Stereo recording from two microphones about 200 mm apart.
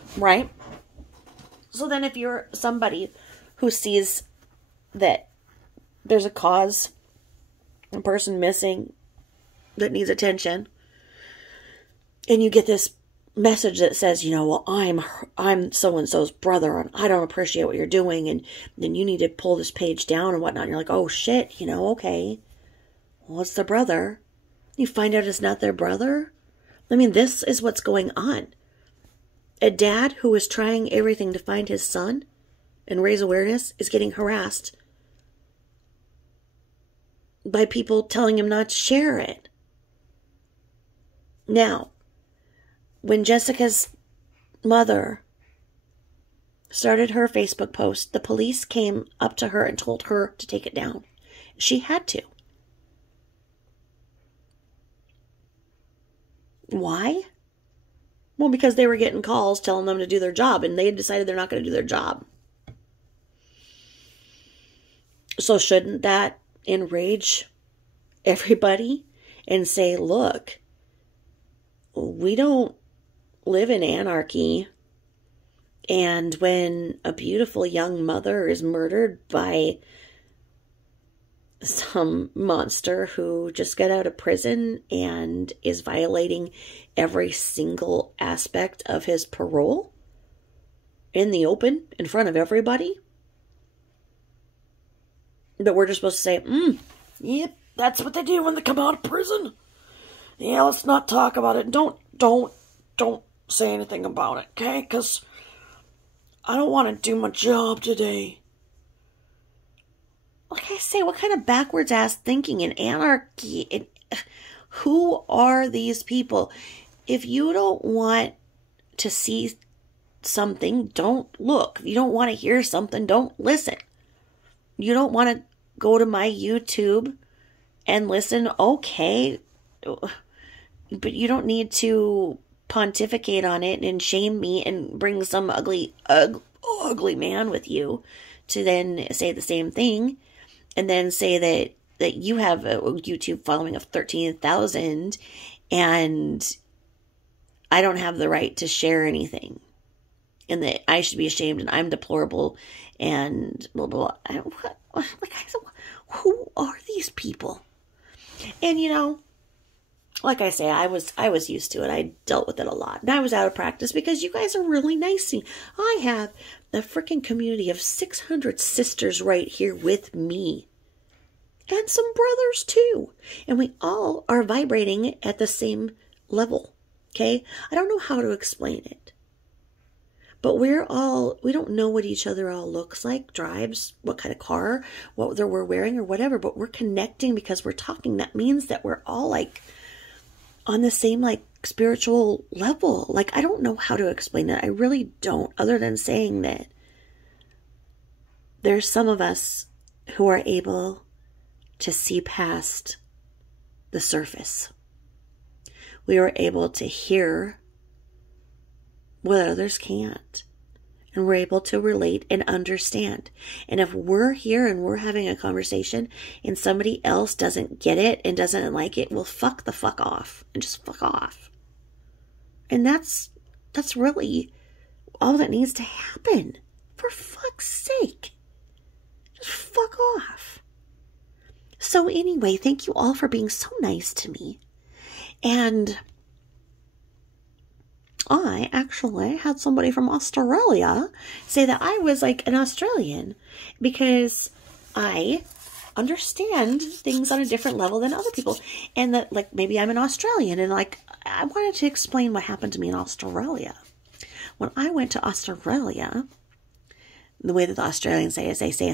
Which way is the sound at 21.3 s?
30° left (ahead or behind).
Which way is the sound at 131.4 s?
5° right (ahead or behind).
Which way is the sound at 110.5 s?
25° left (ahead or behind).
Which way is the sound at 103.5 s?
25° left (ahead or behind).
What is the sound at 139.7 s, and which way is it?
Speech, 5° right (ahead or behind).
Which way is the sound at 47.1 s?
30° left (ahead or behind).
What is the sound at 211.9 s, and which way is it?
Speech, 5° right (ahead or behind).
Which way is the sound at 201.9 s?
10° right (ahead or behind).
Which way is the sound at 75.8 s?
5° right (ahead or behind).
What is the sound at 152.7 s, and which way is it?
Speech, 30° left (ahead or behind).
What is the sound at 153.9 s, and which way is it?
Speech, 30° left (ahead or behind).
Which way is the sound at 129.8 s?
35° left (ahead or behind).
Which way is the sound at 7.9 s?
10° right (ahead or behind).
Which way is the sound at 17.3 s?
30° left (ahead or behind).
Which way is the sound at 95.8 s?
5° right (ahead or behind).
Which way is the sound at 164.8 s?
5° right (ahead or behind).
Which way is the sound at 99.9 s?
10° right (ahead or behind).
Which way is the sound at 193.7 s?
5° right (ahead or behind).